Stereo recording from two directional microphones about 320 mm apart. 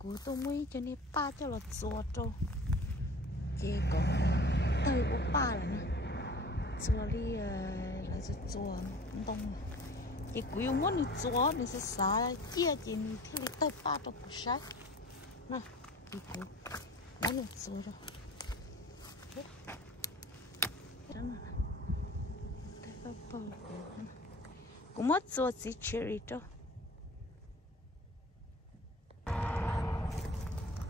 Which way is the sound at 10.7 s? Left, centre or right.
Left.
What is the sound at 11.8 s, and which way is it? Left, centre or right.
Speech, centre.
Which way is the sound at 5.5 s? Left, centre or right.
Left.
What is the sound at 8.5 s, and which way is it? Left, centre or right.
Speech, left.